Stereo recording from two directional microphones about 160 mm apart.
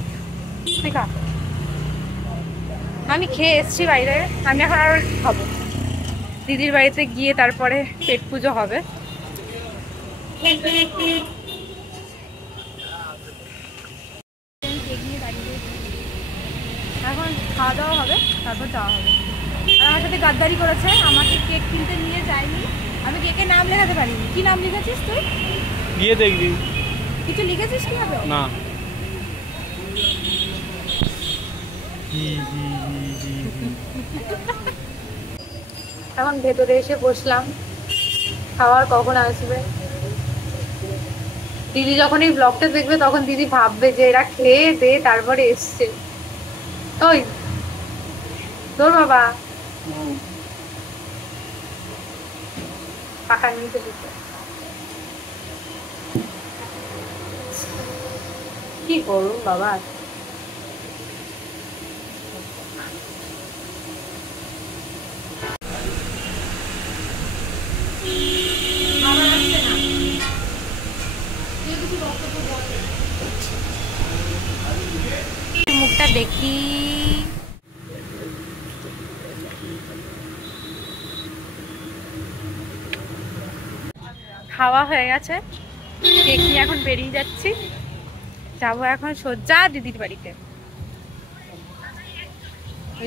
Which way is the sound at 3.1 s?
5° right (ahead or behind).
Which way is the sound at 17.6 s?
20° left (ahead or behind).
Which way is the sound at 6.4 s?
5° right (ahead or behind).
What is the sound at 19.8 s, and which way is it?
Speech, 25° left (ahead or behind).